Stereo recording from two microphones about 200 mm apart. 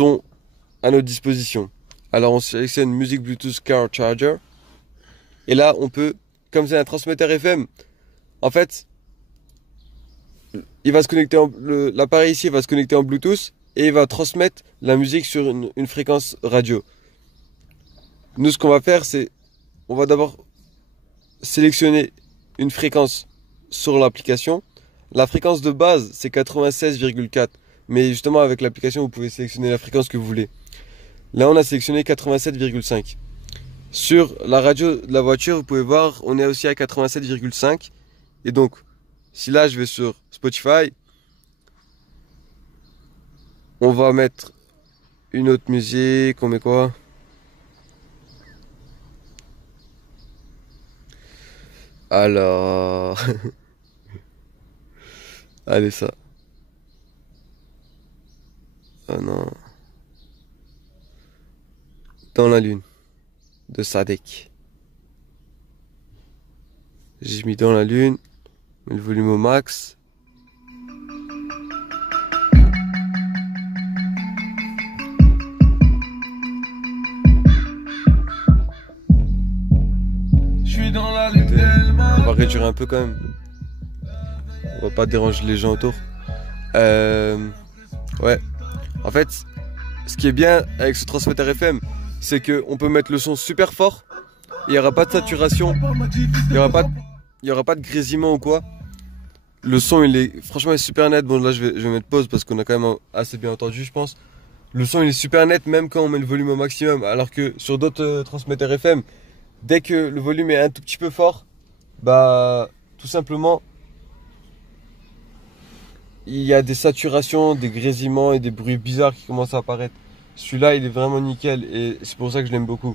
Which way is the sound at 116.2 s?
35° right (ahead or behind).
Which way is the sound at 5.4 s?
35° right (ahead or behind).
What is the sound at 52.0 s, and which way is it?
Speech, 50° right (ahead or behind).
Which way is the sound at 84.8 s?
40° right (ahead or behind).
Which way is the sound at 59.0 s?
50° right (ahead or behind).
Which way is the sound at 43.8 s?
50° right (ahead or behind).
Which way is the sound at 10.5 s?
35° right (ahead or behind).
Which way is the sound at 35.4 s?
50° right (ahead or behind).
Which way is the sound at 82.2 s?
40° right (ahead or behind).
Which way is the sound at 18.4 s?
30° right (ahead or behind).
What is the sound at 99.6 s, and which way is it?
Speech, 45° right (ahead or behind).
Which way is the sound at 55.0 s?
50° right (ahead or behind).